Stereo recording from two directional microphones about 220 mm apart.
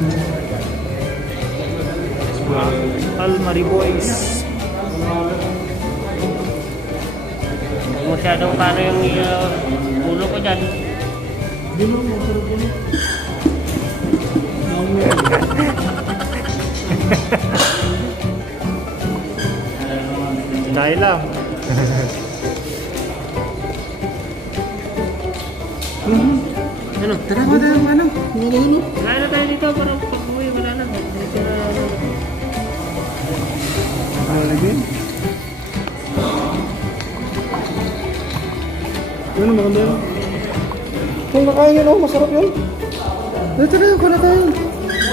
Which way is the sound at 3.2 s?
10° right (ahead or behind).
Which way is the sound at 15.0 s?
Centre (ahead or behind).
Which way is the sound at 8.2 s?
5° right (ahead or behind).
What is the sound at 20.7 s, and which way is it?
Speech, 20° right (ahead or behind).